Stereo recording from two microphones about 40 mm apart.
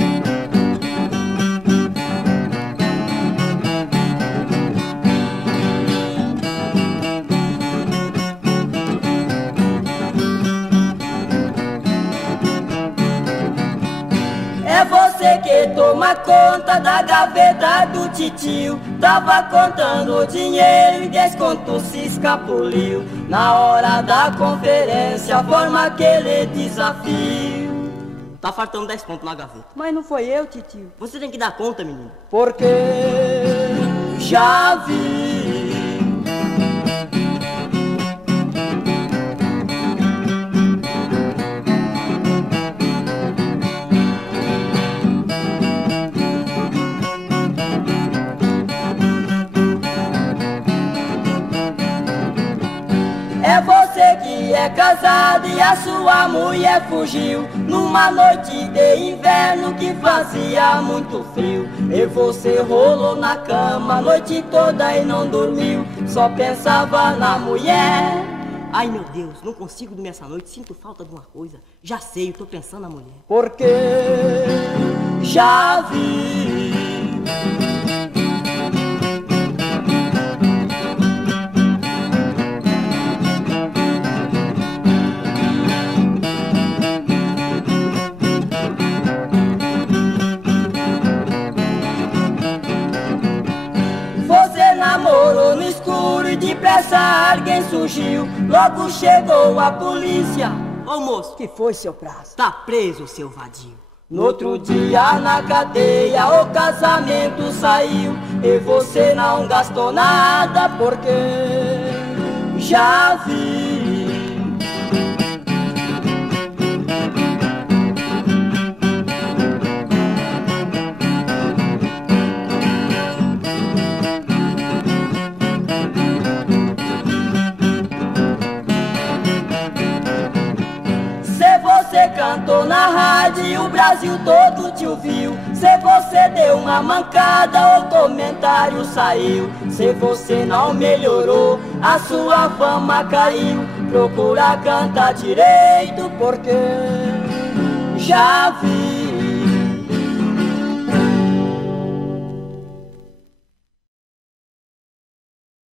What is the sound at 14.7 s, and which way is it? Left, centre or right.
Music, left.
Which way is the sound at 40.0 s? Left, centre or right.
Centre.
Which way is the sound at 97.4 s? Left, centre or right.
Centre.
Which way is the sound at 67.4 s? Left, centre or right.
Centre.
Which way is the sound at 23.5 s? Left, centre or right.
Left.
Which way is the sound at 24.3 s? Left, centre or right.
Centre.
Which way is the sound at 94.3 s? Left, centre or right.
Left.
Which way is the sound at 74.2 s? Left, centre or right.
Right.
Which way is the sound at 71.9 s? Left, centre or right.
Centre.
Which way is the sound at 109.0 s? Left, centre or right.
Right.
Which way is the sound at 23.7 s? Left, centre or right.
Left.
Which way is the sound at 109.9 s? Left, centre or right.
Left.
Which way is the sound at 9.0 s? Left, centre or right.
Centre.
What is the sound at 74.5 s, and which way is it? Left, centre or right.
Music, centre.